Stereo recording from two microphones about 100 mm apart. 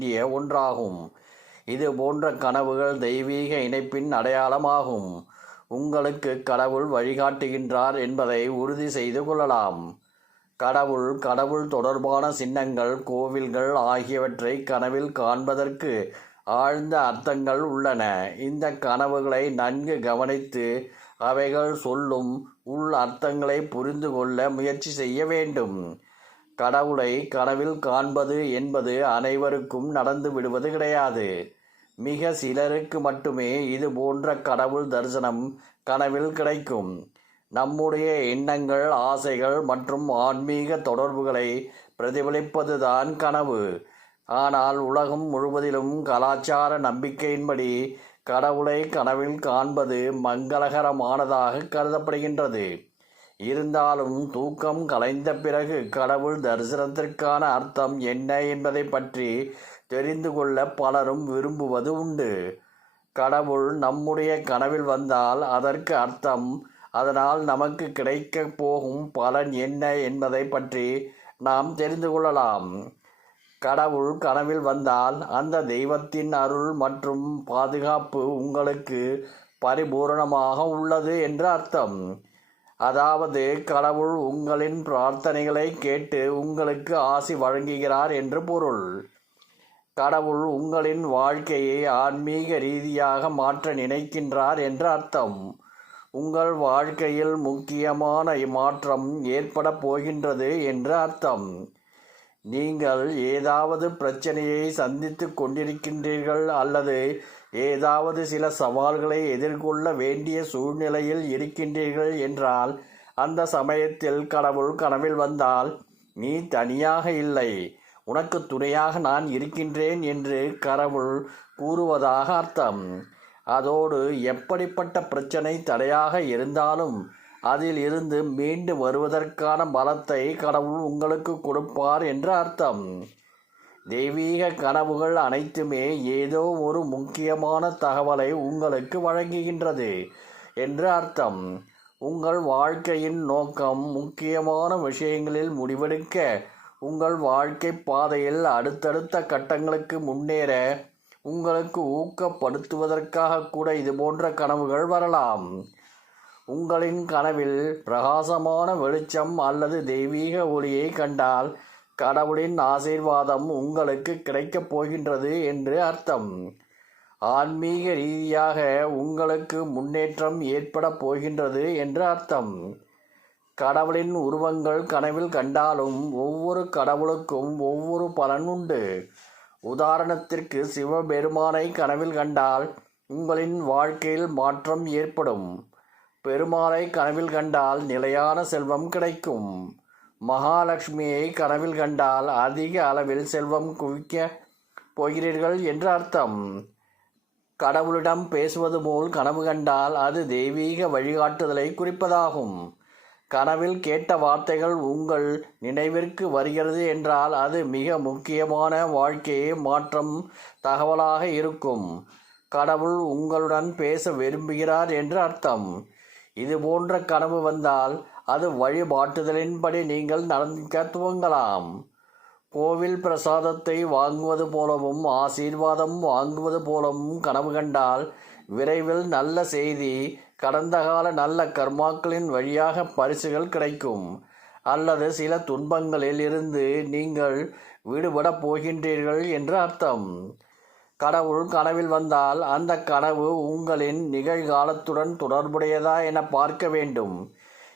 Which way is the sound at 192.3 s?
30° left (ahead or behind).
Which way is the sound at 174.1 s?
15° left (ahead or behind).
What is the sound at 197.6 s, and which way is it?
Speech, 30° left (ahead or behind).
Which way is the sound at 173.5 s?
30° left (ahead or behind).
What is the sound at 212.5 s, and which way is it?
Speech, 25° left (ahead or behind).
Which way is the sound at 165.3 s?
35° left (ahead or behind).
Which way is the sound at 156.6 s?
35° left (ahead or behind).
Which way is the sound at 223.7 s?
30° left (ahead or behind).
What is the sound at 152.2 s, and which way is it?
Speech, 35° left (ahead or behind).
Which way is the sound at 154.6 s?
20° left (ahead or behind).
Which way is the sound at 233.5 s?
35° left (ahead or behind).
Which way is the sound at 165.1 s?
25° left (ahead or behind).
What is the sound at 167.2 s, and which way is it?
Speech, 30° left (ahead or behind).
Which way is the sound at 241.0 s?
25° left (ahead or behind).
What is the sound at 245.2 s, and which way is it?
Speech, 20° left (ahead or behind).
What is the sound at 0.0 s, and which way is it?
Speech, 35° left (ahead or behind).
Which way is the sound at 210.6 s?
35° left (ahead or behind).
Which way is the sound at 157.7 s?
35° left (ahead or behind).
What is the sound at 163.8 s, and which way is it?
Speech, 30° left (ahead or behind).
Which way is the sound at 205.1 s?
30° left (ahead or behind).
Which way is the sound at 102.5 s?
35° left (ahead or behind).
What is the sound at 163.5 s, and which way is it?
Speech, 15° left (ahead or behind).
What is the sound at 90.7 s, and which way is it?
Speech, 35° left (ahead or behind).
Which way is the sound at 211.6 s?
10° left (ahead or behind).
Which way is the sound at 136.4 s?
15° left (ahead or behind).